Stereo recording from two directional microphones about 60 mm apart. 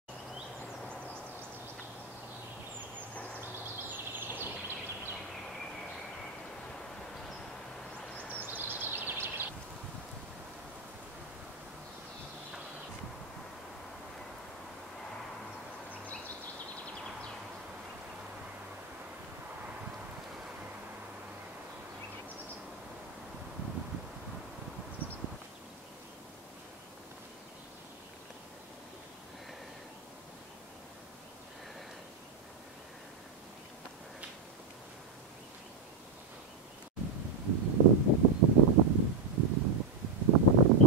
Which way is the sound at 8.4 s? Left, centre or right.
Right.